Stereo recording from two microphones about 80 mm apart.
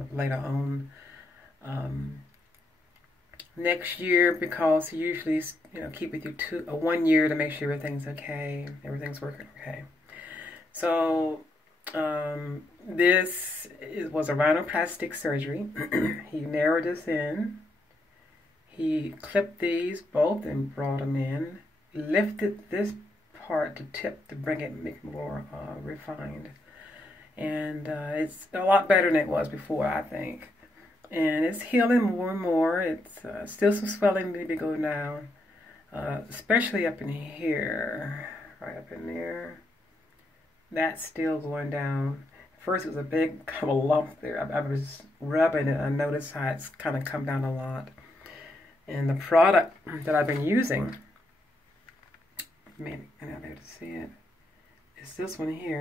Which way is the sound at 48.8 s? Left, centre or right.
Centre.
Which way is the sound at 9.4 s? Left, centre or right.
Centre.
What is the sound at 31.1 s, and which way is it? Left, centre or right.
Speech, right.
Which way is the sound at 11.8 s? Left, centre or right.
Right.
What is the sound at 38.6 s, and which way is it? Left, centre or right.
Speech, centre.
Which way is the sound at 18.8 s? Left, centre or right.
Centre.